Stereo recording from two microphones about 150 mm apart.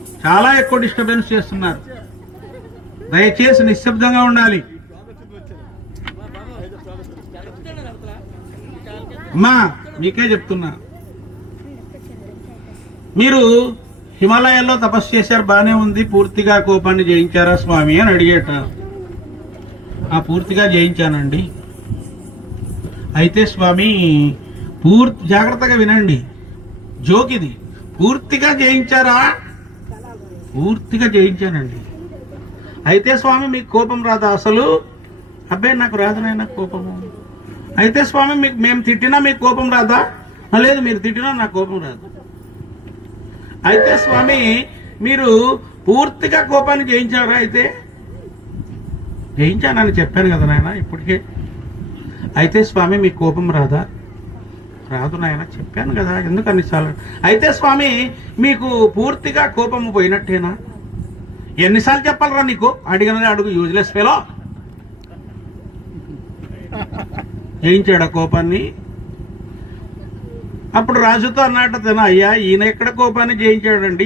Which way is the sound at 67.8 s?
20° left (ahead or behind).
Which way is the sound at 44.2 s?
25° left (ahead or behind).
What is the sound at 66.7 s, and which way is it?
Vehicle, 25° right (ahead or behind).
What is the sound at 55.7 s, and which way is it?
A man's voice, 20° left (ahead or behind).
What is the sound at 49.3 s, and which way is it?
Speech, 20° left (ahead or behind).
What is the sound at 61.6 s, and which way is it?
A man's voice, 20° left (ahead or behind).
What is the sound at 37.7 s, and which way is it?
Speech, 20° left (ahead or behind).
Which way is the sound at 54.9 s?
25° left (ahead or behind).